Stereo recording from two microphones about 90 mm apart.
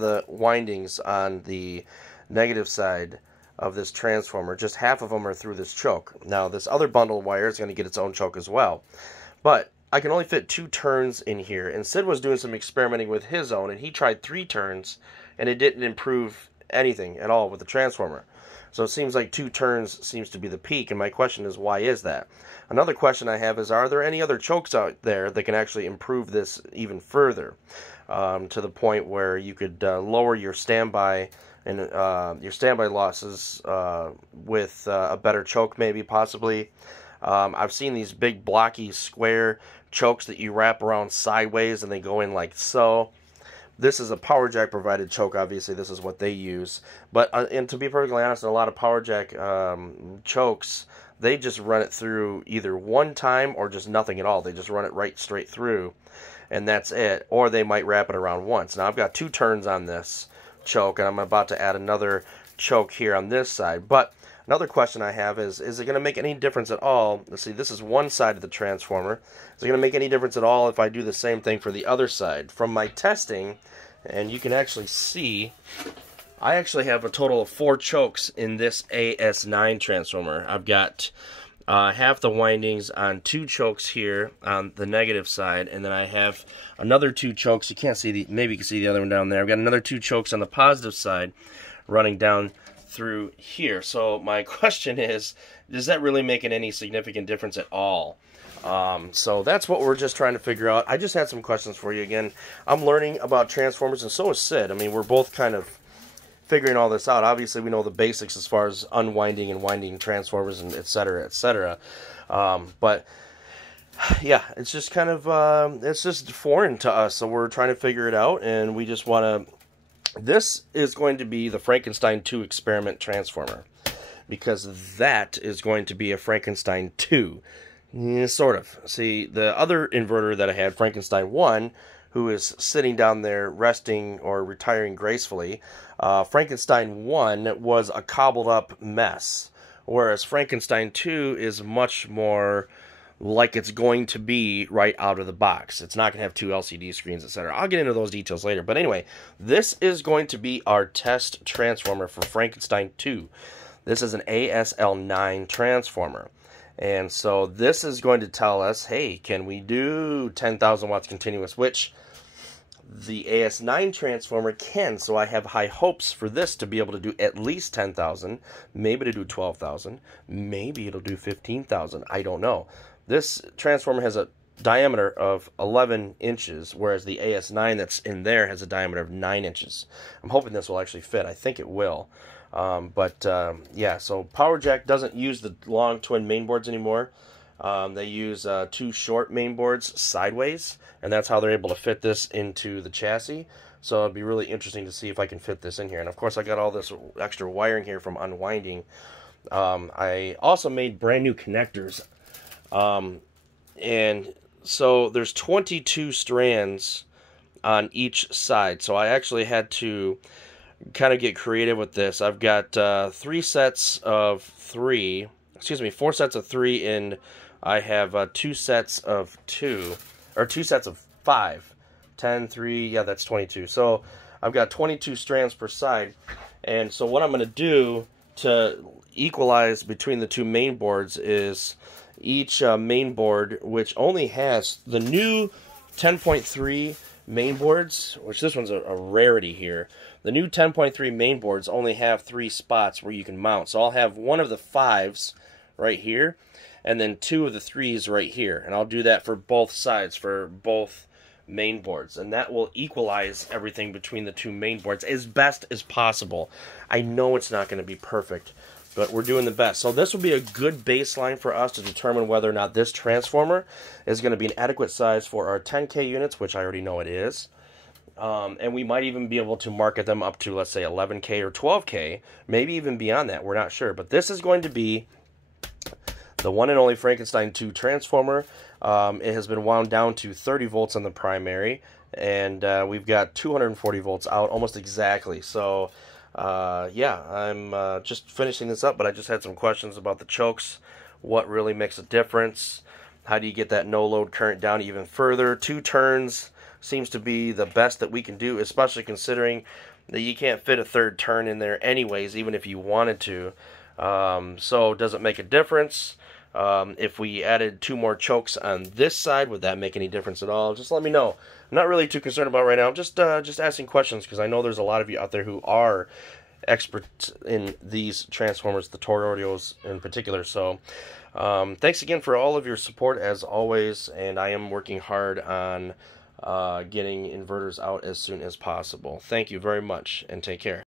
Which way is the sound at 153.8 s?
30° right (ahead or behind).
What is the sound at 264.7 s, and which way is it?
Speech, 75° right (ahead or behind).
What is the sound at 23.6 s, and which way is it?
Speech, 30° right (ahead or behind).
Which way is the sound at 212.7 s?
10° right (ahead or behind).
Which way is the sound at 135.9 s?
50° right (ahead or behind).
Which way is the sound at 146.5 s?
20° right (ahead or behind).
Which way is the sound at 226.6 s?
55° right (ahead or behind).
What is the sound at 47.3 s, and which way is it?
Speech, 15° right (ahead or behind).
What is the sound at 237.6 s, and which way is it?
Speech, 70° right (ahead or behind).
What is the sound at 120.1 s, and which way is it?
Speech, 45° right (ahead or behind).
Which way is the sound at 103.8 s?
20° right (ahead or behind).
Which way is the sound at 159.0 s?
20° right (ahead or behind).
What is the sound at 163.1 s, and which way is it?
Speech, 50° right (ahead or behind).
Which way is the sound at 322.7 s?
30° right (ahead or behind).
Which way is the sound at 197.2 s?
25° right (ahead or behind).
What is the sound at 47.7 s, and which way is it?
Speech, 30° right (ahead or behind).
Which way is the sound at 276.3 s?
35° right (ahead or behind).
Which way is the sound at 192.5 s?
45° right (ahead or behind).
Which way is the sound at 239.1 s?
80° right.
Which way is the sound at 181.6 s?
30° right (ahead or behind).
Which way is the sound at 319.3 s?
35° right (ahead or behind).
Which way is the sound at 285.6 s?
60° right (ahead or behind).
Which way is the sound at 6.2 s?
55° right (ahead or behind).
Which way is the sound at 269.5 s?
60° right (ahead or behind).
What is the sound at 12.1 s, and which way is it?
Speech, 45° right (ahead or behind).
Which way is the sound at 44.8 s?
50° right (ahead or behind).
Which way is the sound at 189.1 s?
35° right (ahead or behind).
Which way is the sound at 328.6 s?
15° right (ahead or behind).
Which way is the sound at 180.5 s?
55° right (ahead or behind).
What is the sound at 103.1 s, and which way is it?
Speech, 30° right (ahead or behind).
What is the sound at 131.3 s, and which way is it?
Speech, 45° right (ahead or behind).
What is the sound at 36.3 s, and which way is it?
Speech, 50° right (ahead or behind).